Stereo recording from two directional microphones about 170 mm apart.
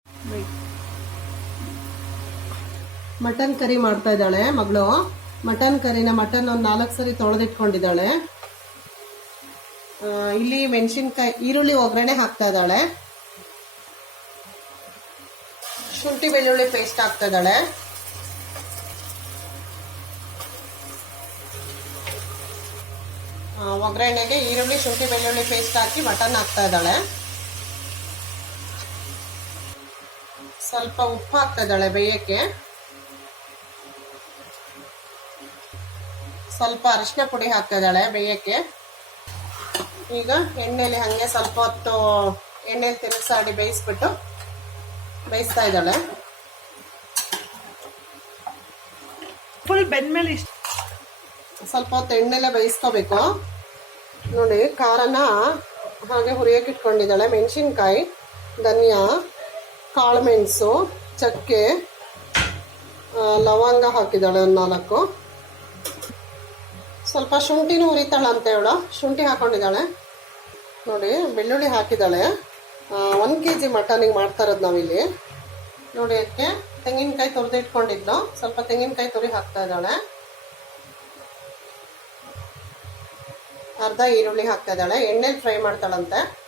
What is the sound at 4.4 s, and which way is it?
Speech, 35° left (ahead or behind).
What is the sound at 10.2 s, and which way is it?
Speech, 40° left (ahead or behind).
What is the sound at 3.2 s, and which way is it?
Speech, 20° left (ahead or behind).